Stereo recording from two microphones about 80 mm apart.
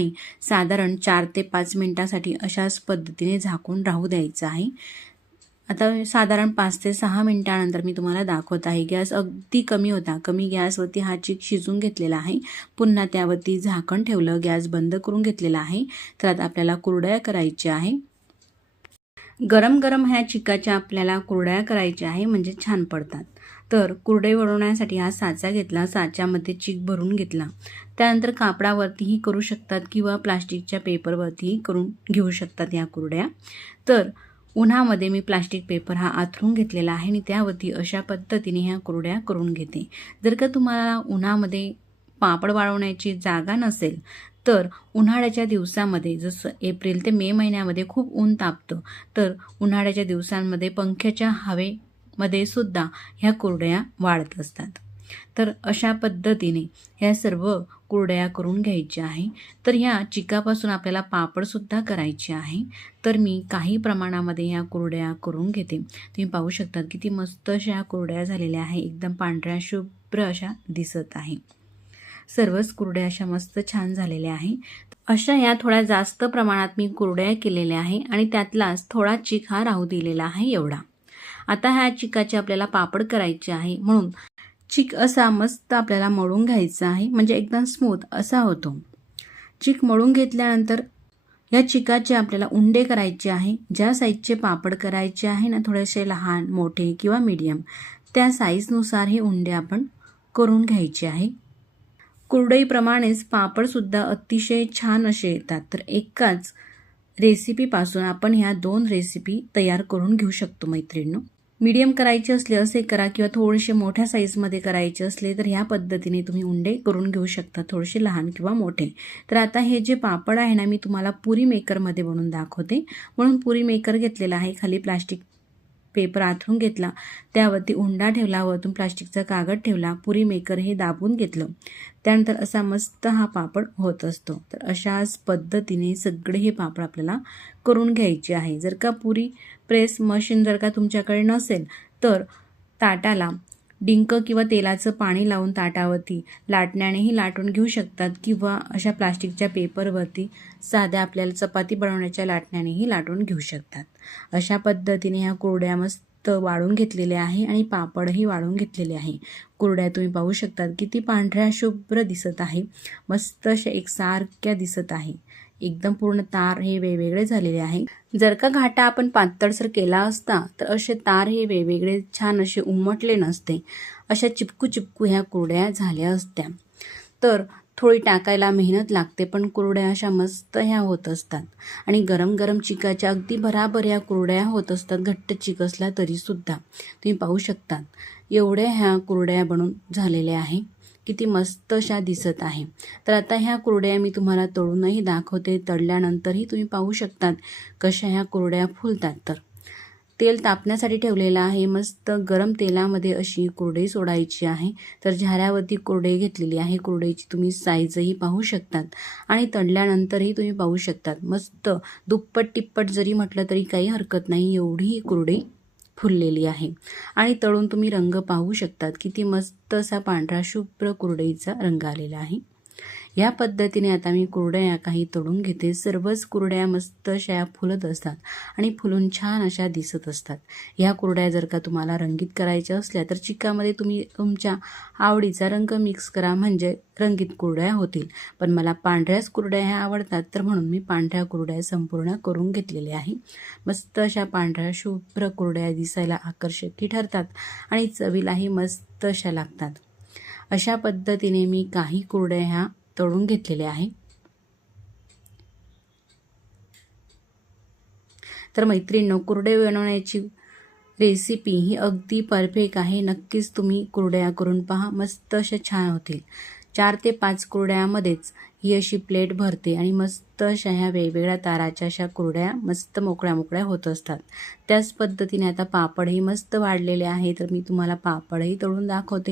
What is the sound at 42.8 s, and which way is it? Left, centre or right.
Speech, centre.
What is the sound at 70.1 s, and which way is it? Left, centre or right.
A woman's voice, centre.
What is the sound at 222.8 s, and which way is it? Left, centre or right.
Speech, right.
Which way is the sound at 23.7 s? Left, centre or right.
Right.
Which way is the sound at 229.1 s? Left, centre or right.
Right.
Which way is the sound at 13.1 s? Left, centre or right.
Right.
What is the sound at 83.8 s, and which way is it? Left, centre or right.
Speech, centre.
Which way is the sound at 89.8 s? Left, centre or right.
Right.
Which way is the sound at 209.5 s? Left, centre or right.
Right.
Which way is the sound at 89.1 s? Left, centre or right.
Right.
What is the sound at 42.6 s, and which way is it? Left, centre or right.
Speech, centre.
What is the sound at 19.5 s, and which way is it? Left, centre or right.
Speech, right.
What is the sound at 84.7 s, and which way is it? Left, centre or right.
Speech, right.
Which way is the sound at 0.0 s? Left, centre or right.
Right.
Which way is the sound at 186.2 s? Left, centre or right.
Right.